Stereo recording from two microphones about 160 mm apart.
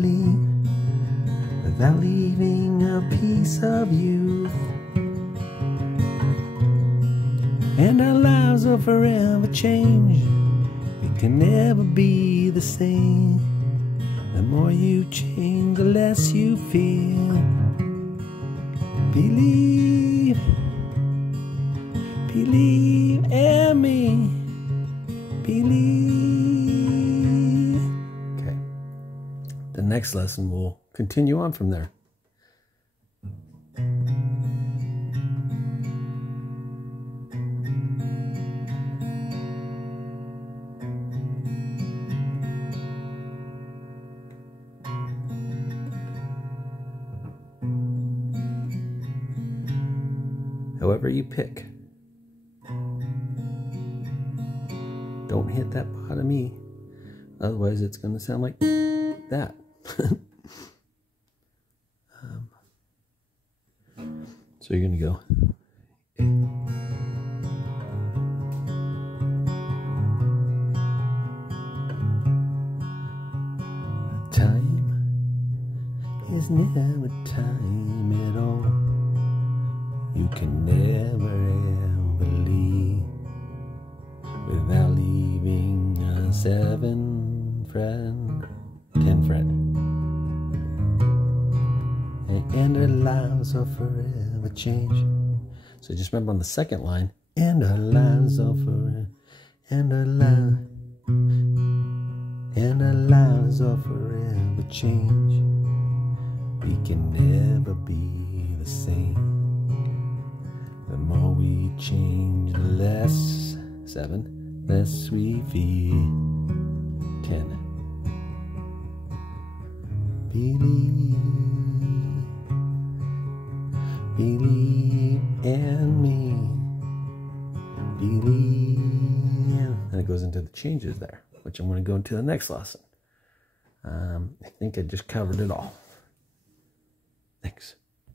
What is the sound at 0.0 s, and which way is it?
Music, 20° left (ahead or behind).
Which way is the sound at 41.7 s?
30° right (ahead or behind).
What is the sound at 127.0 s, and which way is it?
Music, 35° right (ahead or behind).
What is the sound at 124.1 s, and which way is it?
Music, 30° left (ahead or behind).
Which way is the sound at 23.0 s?
45° left (ahead or behind).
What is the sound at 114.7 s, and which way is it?
Music, 30° left (ahead or behind).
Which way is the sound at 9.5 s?
55° left (ahead or behind).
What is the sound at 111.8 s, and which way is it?
Speech, 30° left (ahead or behind).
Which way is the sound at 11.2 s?
50° left (ahead or behind).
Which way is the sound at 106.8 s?
25° left (ahead or behind).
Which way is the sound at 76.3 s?
30° left (ahead or behind).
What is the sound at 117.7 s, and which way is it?
Music, 40° right (ahead or behind).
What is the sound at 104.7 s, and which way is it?
Music, 30° left (ahead or behind).